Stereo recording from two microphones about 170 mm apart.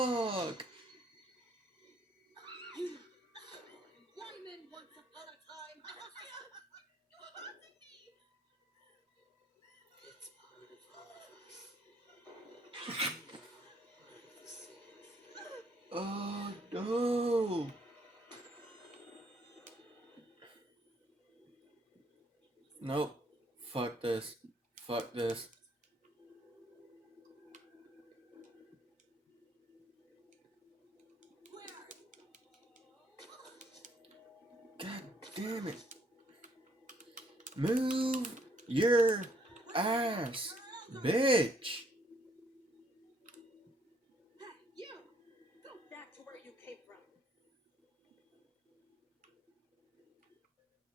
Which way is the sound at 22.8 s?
30° right (ahead or behind).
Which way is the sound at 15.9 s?
35° right (ahead or behind).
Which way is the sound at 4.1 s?
25° right (ahead or behind).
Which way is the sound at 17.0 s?
35° right (ahead or behind).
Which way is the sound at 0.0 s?
30° right (ahead or behind).